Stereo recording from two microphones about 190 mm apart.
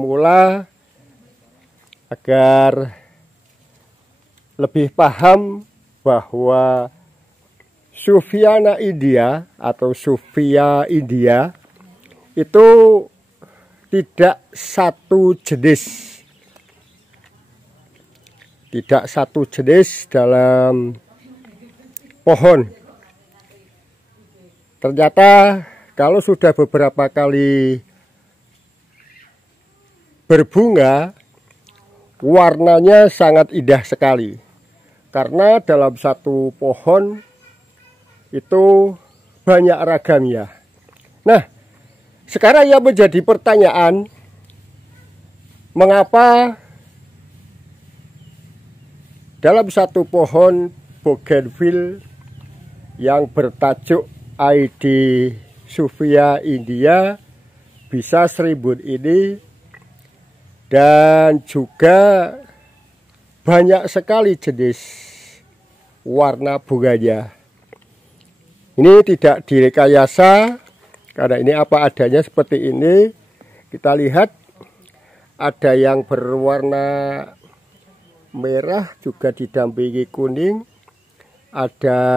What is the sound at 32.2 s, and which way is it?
Speech, 5° left (ahead or behind).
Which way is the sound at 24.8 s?
10° left (ahead or behind).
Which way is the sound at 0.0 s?
Centre (ahead or behind).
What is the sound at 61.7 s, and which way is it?
Speech, centre (ahead or behind).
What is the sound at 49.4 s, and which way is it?
Speech, centre (ahead or behind).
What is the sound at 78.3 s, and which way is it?
Speech, 20° right (ahead or behind).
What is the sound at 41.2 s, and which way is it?
Speech, 10° right (ahead or behind).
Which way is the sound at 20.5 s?
10° left (ahead or behind).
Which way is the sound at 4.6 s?
Centre (ahead or behind).